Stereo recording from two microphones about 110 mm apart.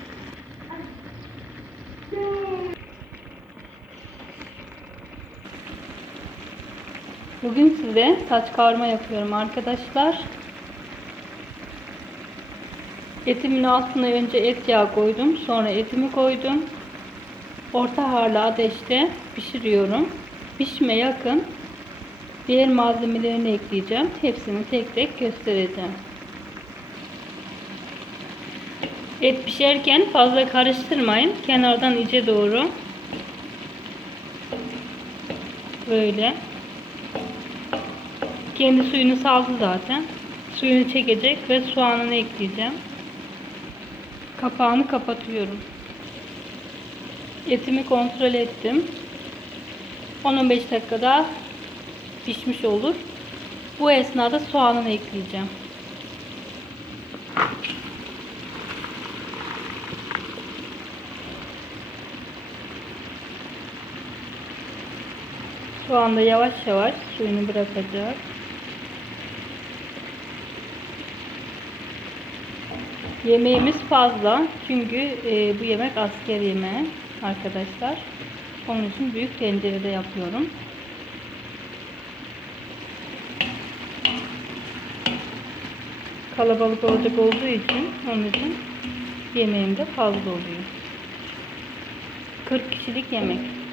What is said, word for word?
Bugün size saç kavurma yapıyorum arkadaşlar. Etimin altına önce et yağı koydum. Sonra etimi koydum. Orta harlı ateşte pişiriyorum. Pişmeye yakın diğer malzemelerini ekleyeceğim. Hepsini tek tek göstereceğim. Et pişerken fazla karıştırmayın. Kenardan içe doğru. Böyle. Kendi suyunu saldı zaten. Suyunu çekecek ve soğanını ekleyeceğim. Kapağını kapatıyorum. Etimi kontrol ettim. on on beş dakikada pişmiş olur. Bu esnada soğanını ekleyeceğim. Soğan da yavaş yavaş suyunu bırakacak. Yemeğimiz fazla çünkü e, bu yemek asker yemeği arkadaşlar. Onun için büyük tencerede yapıyorum. Kalabalık olacak olduğu için onun için yemeğim de fazla oluyor. kırk kişilik yemek.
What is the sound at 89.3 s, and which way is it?
Speech, 20° right (ahead or behind).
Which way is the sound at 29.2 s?
5° right (ahead or behind).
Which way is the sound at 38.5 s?
15° right (ahead or behind).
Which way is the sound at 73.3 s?
15° right (ahead or behind).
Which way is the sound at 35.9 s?
10° right (ahead or behind).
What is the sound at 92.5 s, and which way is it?
Speech, 20° right (ahead or behind).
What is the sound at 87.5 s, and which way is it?
Stir, 15° right (ahead or behind).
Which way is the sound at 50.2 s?
5° right (ahead or behind).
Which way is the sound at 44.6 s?
10° right (ahead or behind).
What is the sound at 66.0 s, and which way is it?
Speech, 20° right (ahead or behind).